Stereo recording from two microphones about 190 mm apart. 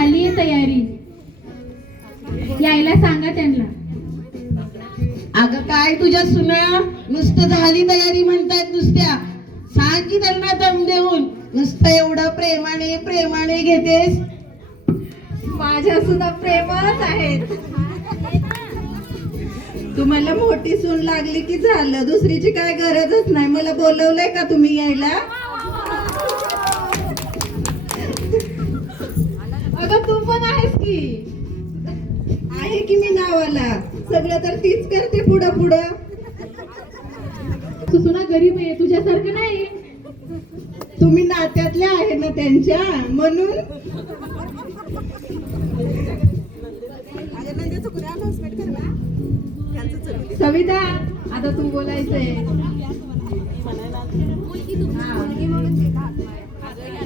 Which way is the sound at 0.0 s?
55° left (ahead or behind).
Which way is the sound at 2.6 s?
50° left (ahead or behind).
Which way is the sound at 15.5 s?
50° left (ahead or behind).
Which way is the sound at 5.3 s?
50° left (ahead or behind).